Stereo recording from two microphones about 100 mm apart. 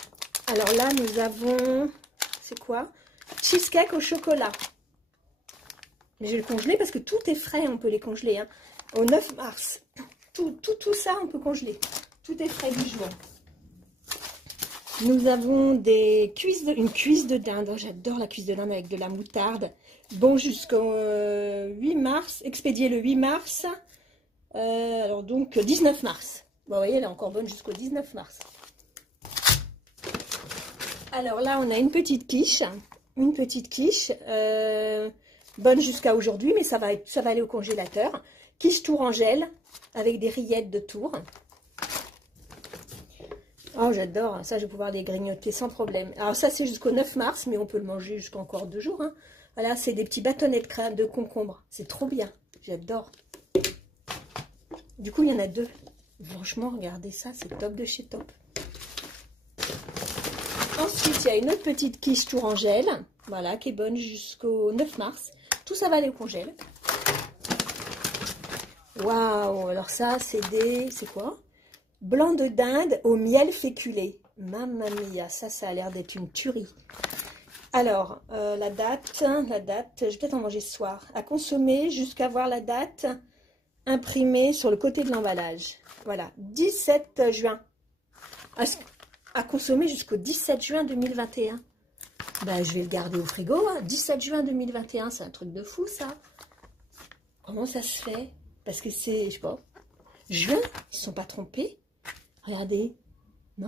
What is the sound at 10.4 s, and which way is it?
Speech, 20° right (ahead or behind).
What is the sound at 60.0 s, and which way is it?
Crumpling, centre (ahead or behind).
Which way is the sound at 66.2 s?
20° right (ahead or behind).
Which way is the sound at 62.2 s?
40° right (ahead or behind).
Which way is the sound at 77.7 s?
35° right (ahead or behind).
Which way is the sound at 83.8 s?
45° right (ahead or behind).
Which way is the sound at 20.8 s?
60° right (ahead or behind).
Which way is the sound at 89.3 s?
40° right (ahead or behind).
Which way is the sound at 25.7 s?
70° right (ahead or behind).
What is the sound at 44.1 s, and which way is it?
Speech, 25° right (ahead or behind).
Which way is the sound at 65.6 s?
45° right (ahead or behind).